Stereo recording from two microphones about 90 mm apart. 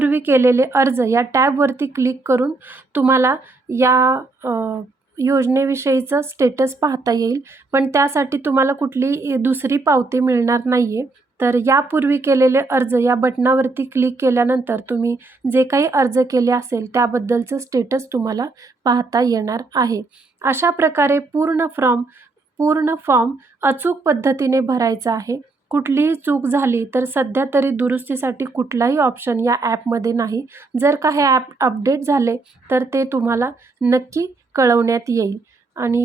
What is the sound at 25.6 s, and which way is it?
A woman's voice, 25° right (ahead or behind).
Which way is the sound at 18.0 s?
40° right (ahead or behind).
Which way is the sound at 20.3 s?
25° right (ahead or behind).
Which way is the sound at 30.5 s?
25° right (ahead or behind).